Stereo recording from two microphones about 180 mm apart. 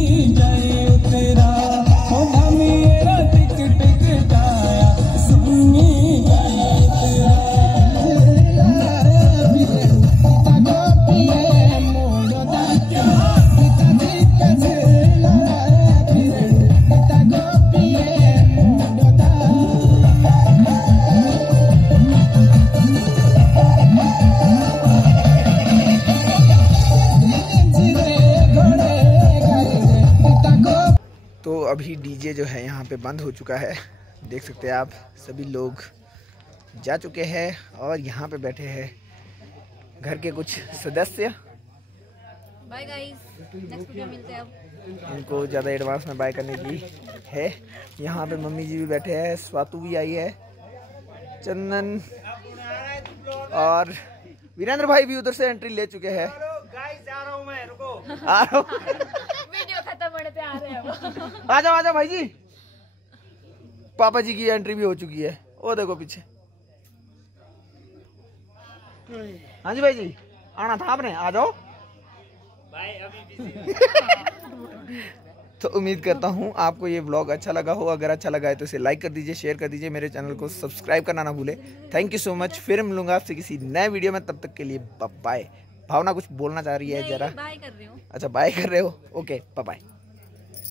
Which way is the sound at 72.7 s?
40° left (ahead or behind).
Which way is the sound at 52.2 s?
60° left (ahead or behind).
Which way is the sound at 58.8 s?
5° right (ahead or behind).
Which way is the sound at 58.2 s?
10° right (ahead or behind).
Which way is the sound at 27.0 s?
20° right (ahead or behind).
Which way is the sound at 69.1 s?
Centre (ahead or behind).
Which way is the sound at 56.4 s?
Centre (ahead or behind).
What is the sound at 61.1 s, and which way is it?
A man's voice, 5° right (ahead or behind).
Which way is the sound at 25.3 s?
10° right (ahead or behind).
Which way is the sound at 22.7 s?
20° right (ahead or behind).